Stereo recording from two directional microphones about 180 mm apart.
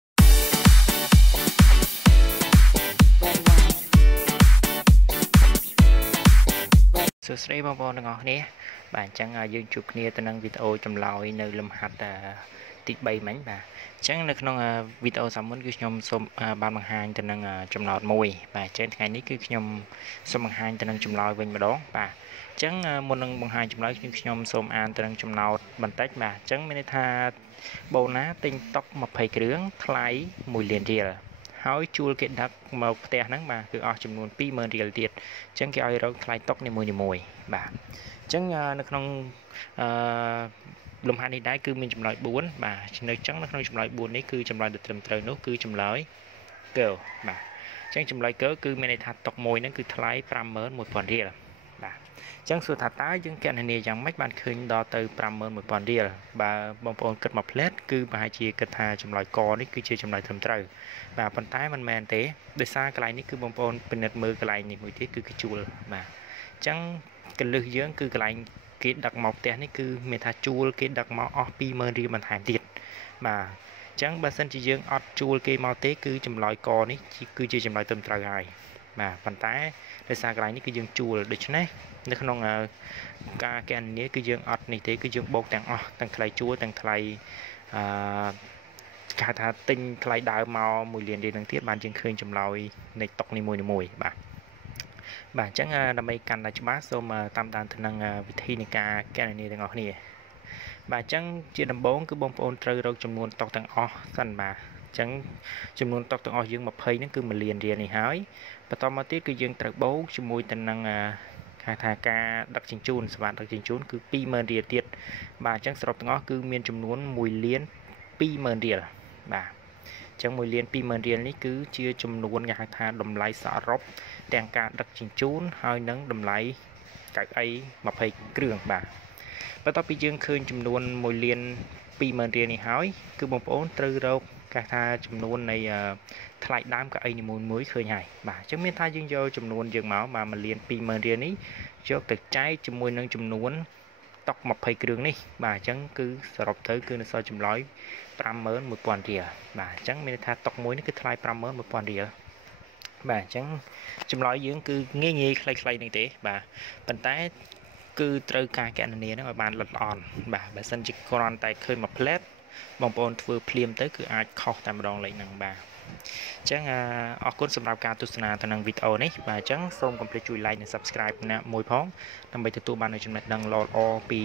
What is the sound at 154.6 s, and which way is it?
Speech, 30° right (ahead or behind).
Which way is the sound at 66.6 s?
15° right (ahead or behind).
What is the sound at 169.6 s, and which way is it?
Speech, 15° right (ahead or behind).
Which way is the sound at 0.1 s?
Centre (ahead or behind).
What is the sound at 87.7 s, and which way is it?
Speech, 25° right (ahead or behind).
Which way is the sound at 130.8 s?
10° right (ahead or behind).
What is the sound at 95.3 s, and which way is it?
Speech, 25° right (ahead or behind).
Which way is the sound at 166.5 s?
30° right (ahead or behind).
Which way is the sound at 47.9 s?
30° right (ahead or behind).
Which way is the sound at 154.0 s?
20° right (ahead or behind).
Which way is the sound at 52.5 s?
20° right (ahead or behind).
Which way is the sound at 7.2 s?
30° right (ahead or behind).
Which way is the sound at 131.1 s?
20° right (ahead or behind).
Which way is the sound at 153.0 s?
10° right (ahead or behind).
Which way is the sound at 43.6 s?
30° right (ahead or behind).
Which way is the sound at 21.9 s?
40° right (ahead or behind).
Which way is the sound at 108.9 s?
25° right (ahead or behind).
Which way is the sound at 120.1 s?
20° right (ahead or behind).